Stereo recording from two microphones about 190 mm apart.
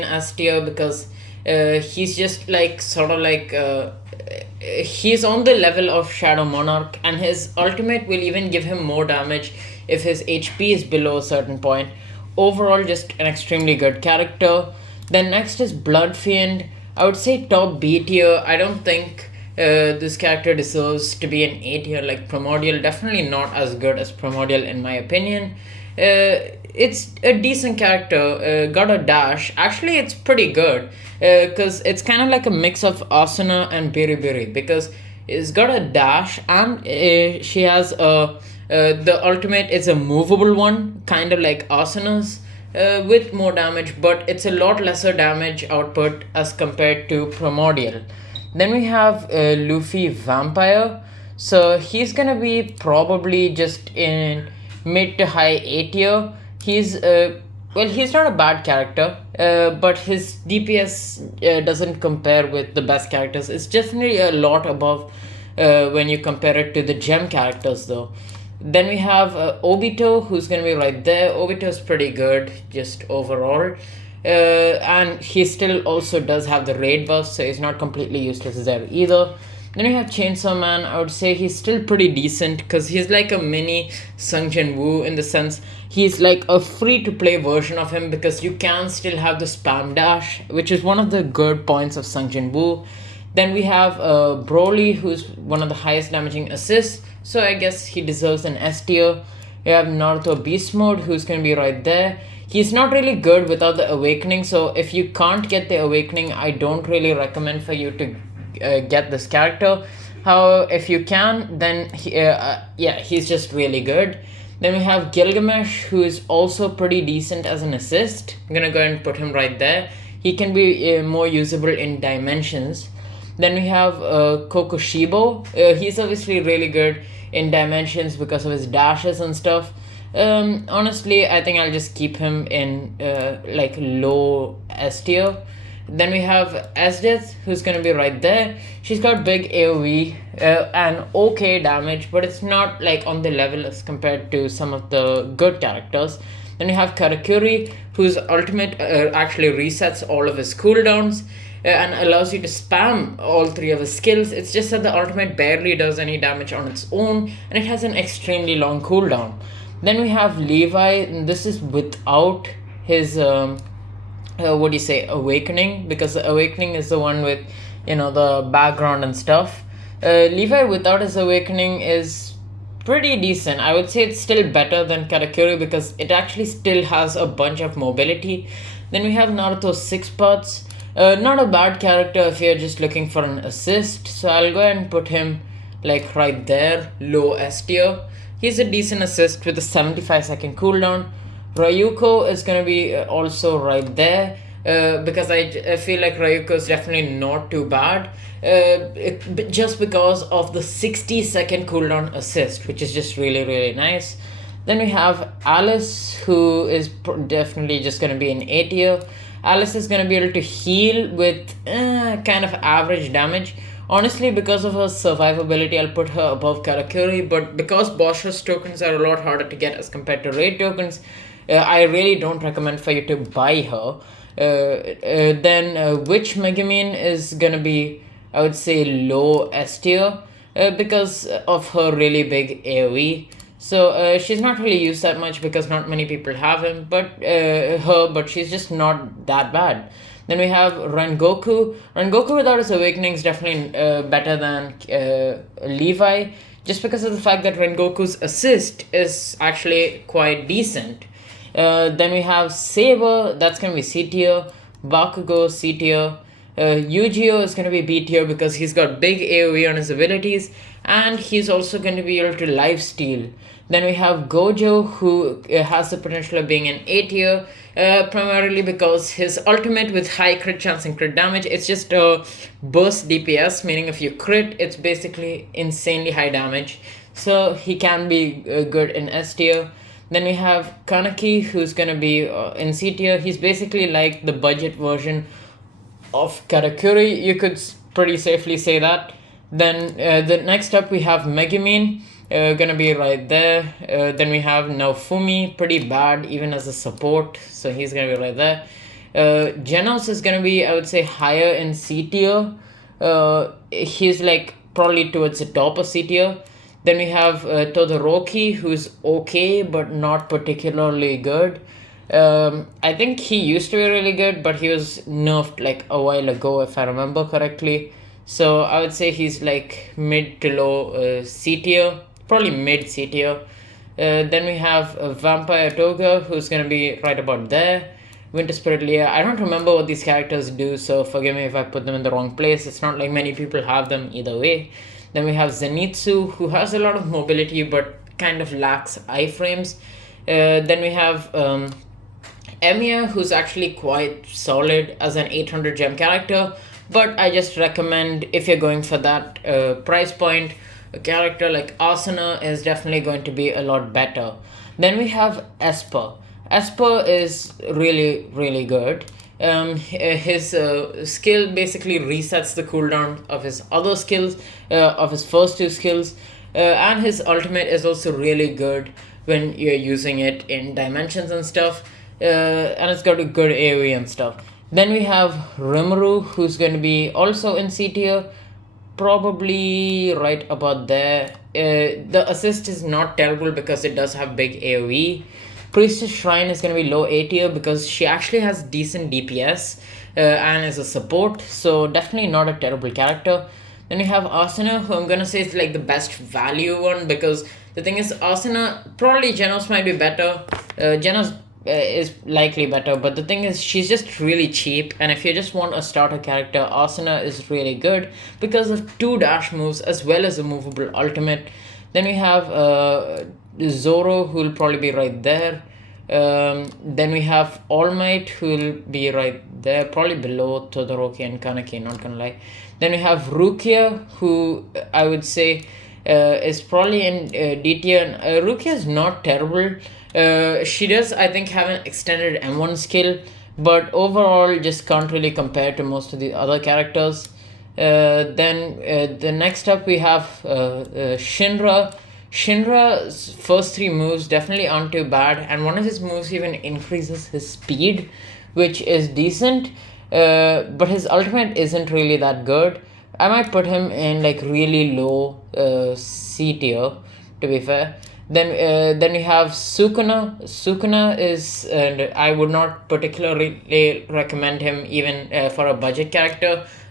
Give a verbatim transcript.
as tier because uh, he's just like sort of like uh, he's on the level of Shadow Monarch, and his ultimate will even give him more damage if his H P is below a certain point. Overall, just an extremely good character. Then next is Blood Fiend. I would say top B tier. I don't think uh, this character deserves to be an A tier like Primordial. Definitely not as good as Primordial in my opinion. Uh, it's a decent character, uh, got a dash. Actually, it's pretty good because uh, it's kind of like a mix of Asuna and Biribiri because it's got a dash and uh, she has a uh, the ultimate is a movable one, kind of like Asuna's uh, with more damage, but it's a lot lesser damage output as compared to Primordial. Then we have uh, Luffy Vampire. So he's gonna be probably just in mid to high A tier. He's uh well he's not a bad character, uh but his D P S uh, doesn't compare with the best characters. It's definitely a lot above uh when you compare it to the gem characters though. Then we have uh, Obito, who's gonna be right there. Obito is pretty good just overall, uh and he still also does have the raid buff, so he's not completely useless there either. Then we have Chainsaw Man. I would say he's still pretty decent because he's like a mini Sung Jin Woo in the sense he's like a free to play version of him because you can still have the spam dash, which is one of the good points of Sung Jin Woo. Then we have uh, Broly, who's one of the highest damaging assists, so I guess he deserves an S tier. We have Naruto Beast Mode, who's going to be right there. He's not really good without the awakening, so if you can't get the awakening, I don't really recommend for you to Uh, get this character. How if you can, then he, uh, uh, yeah, he's just really good. Then we have Gilgamesh, who is also pretty decent as an assist. I'm gonna go ahead and put him right there. He can be uh, more usable in Dimensions. Then we have uh, Kokushibo. Uh, he's obviously really good in Dimensions because of his dashes and stuff. Um, honestly, I think I'll just keep him in uh, like low S tier. Then we have Esdeath, who's going to be right there. She's got big A O E uh, and okay damage, but it's not like on the level as compared to some of the good characters. Then we have Karakuri, whose ultimate uh, actually resets all of his cooldowns uh, and allows you to spam all three of his skills. It's just that the ultimate barely does any damage on its own, and it has an extremely long cooldown. Then we have Levi, and this is without his... Um, Uh, what do you say, awakening, because the awakening is the one with, you know, the background and stuff. uh, Levi without his awakening is pretty decent. I would say it's still better than Karakuri because it actually still has a bunch of mobility. Then we have Naruto Six Paths. Uh, not a bad character if you're just looking for an assist, so I'll go ahead and put him like right there, low S tier. He's a decent assist with a seventy-five second cooldown. Ryuko is going to be also right there uh, because I, I feel like Ryuko is definitely not too bad uh, it, just because of the sixty second cooldown assist, which is just really really nice. Then we have Alice, who is definitely just going to be an A tier. Alice is going to be able to heal with uh, kind of average damage. Honestly, because of her survivability, I'll put her above Karakuri, but because boss rush tokens are a lot harder to get as compared to raid tokens, Uh, I really don't recommend for you to buy her. Uh, uh, then uh, Witch Megumin is gonna be, I would say, low S tier uh, because of her really big A O E. So uh, she's not really used that much because not many people have him, but uh, her, but she's just not that bad. Then we have Rengoku. Rengoku without his awakening is definitely uh, better than uh, Levi, just because of the fact that Rengoku's assist is actually quite decent. Uh, then we have Saber, that's going to be C tier. Bakugo, C tier. Uh, Yu-Gi-Oh is going to be B tier because he's got big A O E on his abilities, and he's also going to be able to lifesteal. Then we have Gojo, who uh, has the potential of being an A tier, uh, primarily because his ultimate with high crit chance and crit damage, it's just a burst D P S, meaning if you crit, it's basically insanely high damage. So he can be uh, good in S tier. Then we have Kaneki, who's going to be uh, in C tier. He's basically like the budget version of Katakuri, you could pretty safely say that. Then uh, the next up we have Megumin, uh, gonna be right there. Uh, then we have Naofumi, pretty bad even as a support, so he's gonna be right there. Uh, Genos is gonna be, I would say, higher in C tier. Uh, he's like probably towards the top of C tier. Then we have uh, Todoroki, who's okay but not particularly good. Um, I think he used to be really good, but he was nerfed like a while ago, if I remember correctly. So I would say he's like mid to low uh, C tier, probably mid C tier. Uh, then we have uh, Vampire Toga, who's gonna be right about there. Winter Spirit Leah, I don't remember what these characters do, so forgive me if I put them in the wrong place. It's not like many people have them either way. Then we have Zenitsu, who has a lot of mobility but kind of lacks iframes. Uh, then we have um, Emiya, who's actually quite solid as an eight hundred gem character, but I just recommend, if you're going for that uh, price point, a character like Asuna is definitely going to be a lot better. Then we have Esper. Esper is really, really good. Um, his uh, skill basically resets the cooldown of his other skills, uh, of his first two skills, uh, and his ultimate is also really good when you're using it in dimensions and stuff. Uh, and it's got a good A O E and stuff. Then we have Rimuru, who's going to be also in C tier, probably right about there. Uh, the assist is not terrible because it does have big A O E. Priestess Shrine is going to be low A tier because she actually has decent D P S uh, and is a support, so definitely not a terrible character. Then we have Asuna, who I'm going to say is like the best value one, because the thing is, Asuna, probably Genos might be better. Uh, Genos Uh, is likely better, but the thing is, she's just really cheap, and if you just want a starter character, Asuna is really good because of two dash moves as well as a movable ultimate. Then we have uh, Zoro, who will probably be right there. Um, then we have All Might, who will be right there, probably below Todoroki and Kaneki, not gonna lie. Then we have Rukia, who I would say uh, is probably in uh, D tier. Uh, Rukia is not terrible. Uh, she does, I think, have an extended M one skill, but overall just can't really compare to most of the other characters. Uh, then uh, the next up we have uh, uh, Shinra. Shinra's first three moves definitely aren't too bad, and one of his moves even increases his speed, which is decent, uh, but his ultimate isn't really that good. I might put him in like really low uh, C tier, to be fair. Then uh, then we have Sukuna. Sukuna is, and I would not particularly recommend him even uh, for a budget character.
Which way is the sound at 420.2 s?
35° right (ahead or behind).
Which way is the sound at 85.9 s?
25° right (ahead or behind).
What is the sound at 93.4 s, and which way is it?
A woman's voice, 30° right (ahead or behind).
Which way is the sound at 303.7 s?
30° right (ahead or behind).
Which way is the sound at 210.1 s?
30° right (ahead or behind).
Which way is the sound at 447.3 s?
30° right (ahead or behind).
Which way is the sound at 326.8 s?
35° right (ahead or behind).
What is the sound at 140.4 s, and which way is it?
A woman's voice, 15° right (ahead or behind).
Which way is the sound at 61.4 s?
25° right (ahead or behind).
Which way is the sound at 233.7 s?
30° right (ahead or behind).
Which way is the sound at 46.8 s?
35° right (ahead or behind).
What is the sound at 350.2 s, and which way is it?
Speech, 45° right (ahead or behind).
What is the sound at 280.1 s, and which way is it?
Speech, 35° right (ahead or behind).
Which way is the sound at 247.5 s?
35° right (ahead or behind).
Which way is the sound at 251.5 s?
25° right (ahead or behind).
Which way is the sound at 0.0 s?
45° right (ahead or behind).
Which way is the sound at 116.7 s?
30° right (ahead or behind).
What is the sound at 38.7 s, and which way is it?
Speech, 45° right (ahead or behind).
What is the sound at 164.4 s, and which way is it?
Speech, 30° right (ahead or behind).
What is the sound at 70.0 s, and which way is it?
Speech, 30° right (ahead or behind).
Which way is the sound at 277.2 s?
30° right (ahead or behind).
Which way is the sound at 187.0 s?
45° right (ahead or behind).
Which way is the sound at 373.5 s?
35° right (ahead or behind).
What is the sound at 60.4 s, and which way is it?
Speech, 35° right (ahead or behind).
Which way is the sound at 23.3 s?
45° right (ahead or behind).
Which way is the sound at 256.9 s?
30° right (ahead or behind).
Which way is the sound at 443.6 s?
35° right (ahead or behind).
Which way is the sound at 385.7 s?
25° right (ahead or behind).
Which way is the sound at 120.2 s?
25° right (ahead or behind).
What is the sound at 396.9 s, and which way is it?
Speech, 50° right (ahead or behind).